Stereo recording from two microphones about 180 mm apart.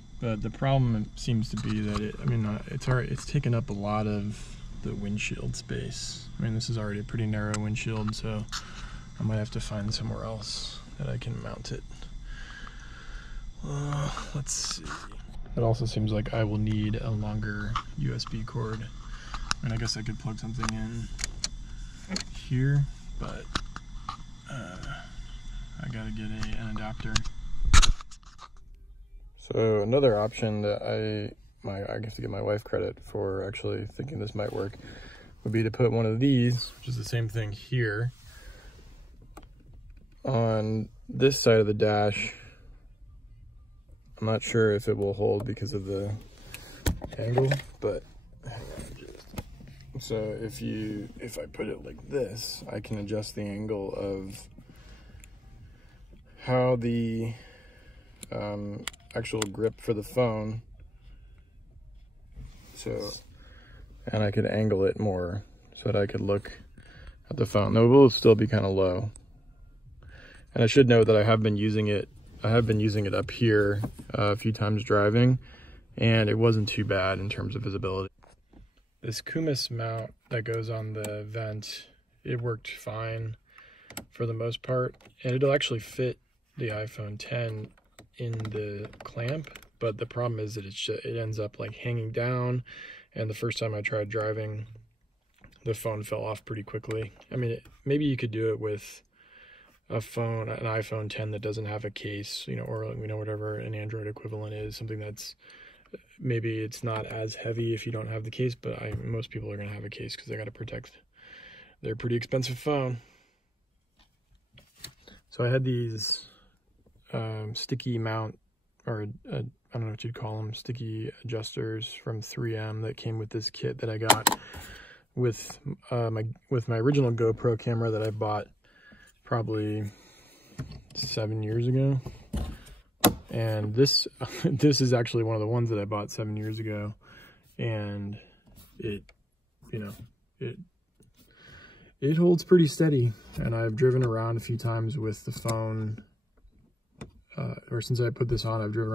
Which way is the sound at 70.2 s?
5° left (ahead or behind).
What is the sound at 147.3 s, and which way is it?
Speech, 20° left (ahead or behind).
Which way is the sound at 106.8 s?
45° left (ahead or behind).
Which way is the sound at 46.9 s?
65° left (ahead or behind).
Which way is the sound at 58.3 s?
5° left (ahead or behind).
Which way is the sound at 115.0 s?
25° left (ahead or behind).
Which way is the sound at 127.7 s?
15° left (ahead or behind).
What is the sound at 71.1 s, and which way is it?
Speech, 5° left (ahead or behind).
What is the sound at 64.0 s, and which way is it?
Speech, 10° left (ahead or behind).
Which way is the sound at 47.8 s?
15° left (ahead or behind).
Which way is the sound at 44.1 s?
15° left (ahead or behind).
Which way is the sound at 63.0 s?
15° left (ahead or behind).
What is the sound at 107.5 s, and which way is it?
Speech, 10° right (ahead or behind).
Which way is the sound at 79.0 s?
Centre (ahead or behind).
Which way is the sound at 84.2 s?
Centre (ahead or behind).